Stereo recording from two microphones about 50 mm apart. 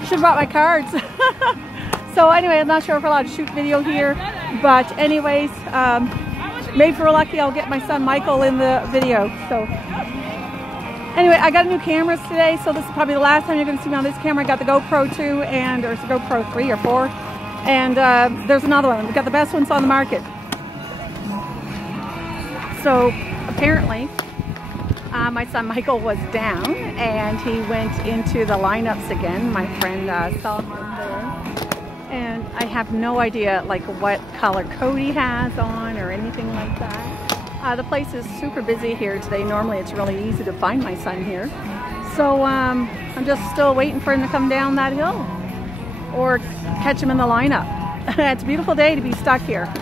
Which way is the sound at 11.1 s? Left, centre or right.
Centre.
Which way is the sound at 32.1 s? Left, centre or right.
Centre.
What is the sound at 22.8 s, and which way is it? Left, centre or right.
Speech, right.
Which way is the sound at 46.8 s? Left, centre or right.
Centre.